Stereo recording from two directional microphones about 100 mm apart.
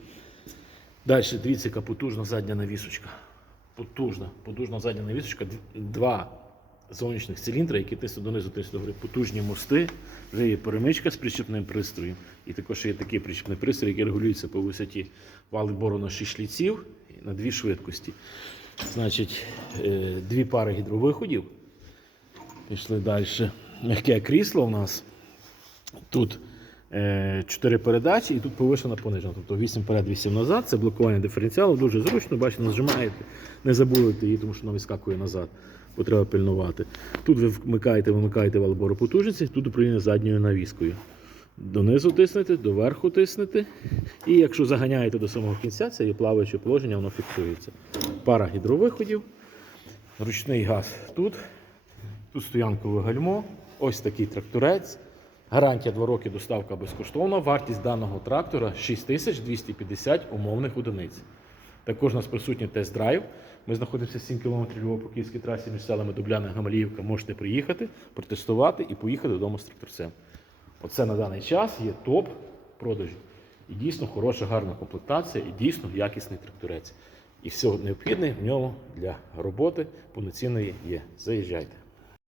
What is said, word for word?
Далі, дивіться, яка потужна задня навісочка. Потужна, потужна задня навісочка. Два зовнішніх циліндри, які тиснуть донизу, тиснуть догори. Потужні мости. Вже є перемичка з причіпним пристроєм. І також є такий причіпний пристрій, який регулюється по висоті вал відбору на шість шліців на дві швидкості. Значить, дві пари гідровиходів. Пішли далі. М'яке крісло у нас. Тут чотири передачі і тут повишена понижена. Тобто вісім вперед, вісім назад. Це блокування диференціалу. Дуже зручно. Бачите, нажимаєте. Не забудете її, тому що вона вискакує назад. Бо треба пильнувати. Тут ви вмикаєте, вимикаєте вал відбору потужності. Тут управління задньою навіскою. Донизу тиснете, доверху тиснете. І якщо заганяєте до самого кінця, це є плаваюче положення, воно фіксується. Пара гідровиходів. Ручний газ тут. Тут стоянкове гальмо. Ось такий тракторець. Гарантія два роки, доставка безкоштовна. Вартість даного трактора шість тисяч двісті п'ятдесят умовних одиниць. Також у нас присутній тест-драйв. Ми знаходимося сім кілометрів Львова по Київській трасі між селами Дубляна і Гамаліївка. Можете приїхати, протестувати і поїхати додому з тракторцем. Оце на даний час є топ продажів. І дійсно хороша, гарна комплектація, і дійсно якісний тракторець. І все необхідне в ньому для роботи повноцінної є. Заїжджайте.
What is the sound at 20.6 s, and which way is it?
Speech, 40° left (ahead or behind).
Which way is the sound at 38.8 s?
20° left (ahead or behind).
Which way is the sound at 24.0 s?
40° left (ahead or behind).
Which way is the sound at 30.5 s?
25° left (ahead or behind).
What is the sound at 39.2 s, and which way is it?
Speech, 5° left (ahead or behind).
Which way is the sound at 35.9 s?
35° left (ahead or behind).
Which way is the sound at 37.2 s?
25° left (ahead or behind).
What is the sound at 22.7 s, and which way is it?
A man's voice, 50° left (ahead or behind).